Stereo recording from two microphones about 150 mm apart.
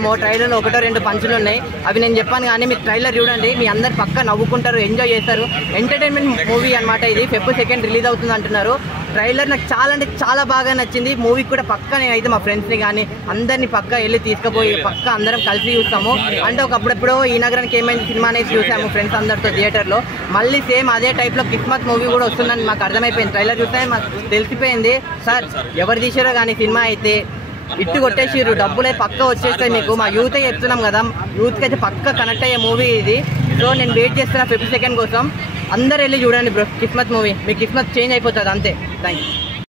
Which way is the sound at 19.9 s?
25° left (ahead or behind).